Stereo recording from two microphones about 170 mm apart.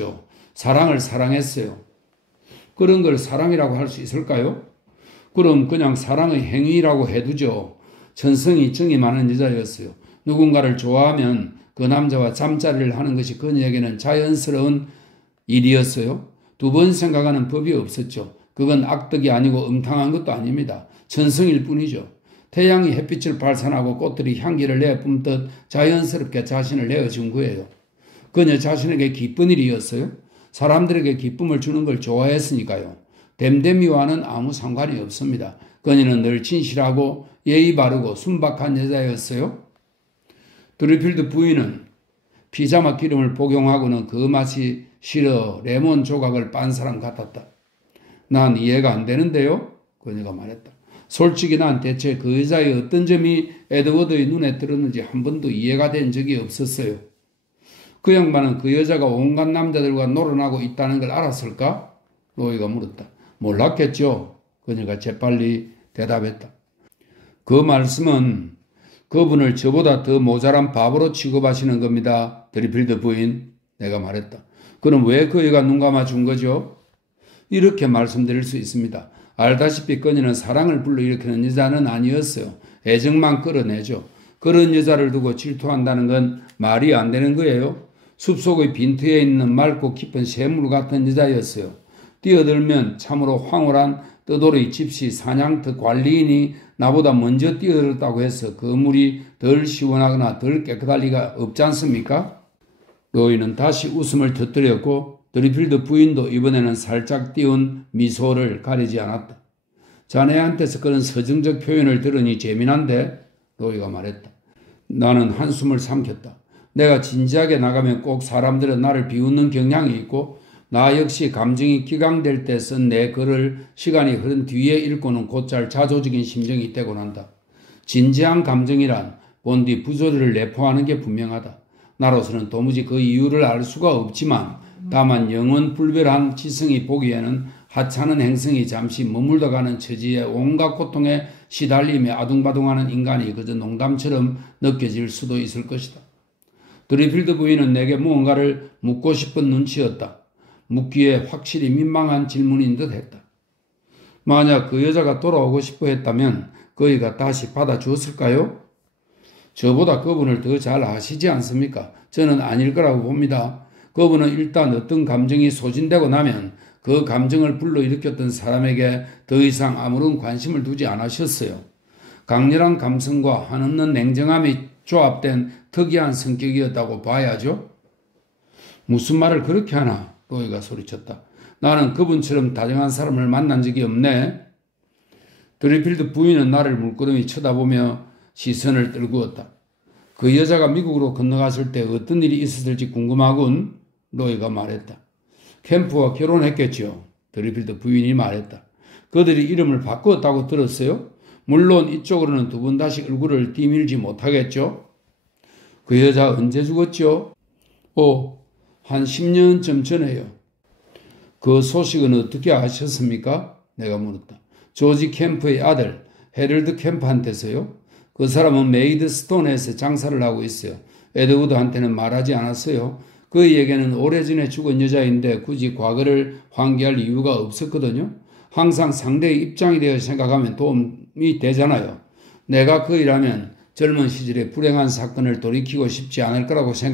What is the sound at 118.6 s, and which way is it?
Speech, 45° left (ahead or behind).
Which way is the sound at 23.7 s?
50° left (ahead or behind).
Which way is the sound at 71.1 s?
50° left (ahead or behind).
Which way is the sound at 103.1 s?
45° left (ahead or behind).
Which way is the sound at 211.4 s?
45° left (ahead or behind).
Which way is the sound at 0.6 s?
50° left (ahead or behind).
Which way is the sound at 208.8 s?
45° left (ahead or behind).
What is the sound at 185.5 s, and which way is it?
Speech, 50° left (ahead or behind).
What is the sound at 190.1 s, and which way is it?
Speech, 45° left (ahead or behind).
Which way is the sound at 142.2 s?
50° left (ahead or behind).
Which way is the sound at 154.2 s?
50° left (ahead or behind).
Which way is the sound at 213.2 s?
45° left (ahead or behind).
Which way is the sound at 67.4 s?
50° left (ahead or behind).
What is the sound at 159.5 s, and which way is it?
Speech, 50° left (ahead or behind).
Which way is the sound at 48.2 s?
55° left (ahead or behind).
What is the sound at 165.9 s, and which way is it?
Speech, 55° left (ahead or behind).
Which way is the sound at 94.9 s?
55° left (ahead or behind).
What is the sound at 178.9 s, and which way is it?
Speech, 45° left (ahead or behind).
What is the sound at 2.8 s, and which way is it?
Speech, 60° left (ahead or behind).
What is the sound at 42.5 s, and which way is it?
A man's voice, 45° left (ahead or behind).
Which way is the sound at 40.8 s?
55° left (ahead or behind).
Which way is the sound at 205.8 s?
40° left (ahead or behind).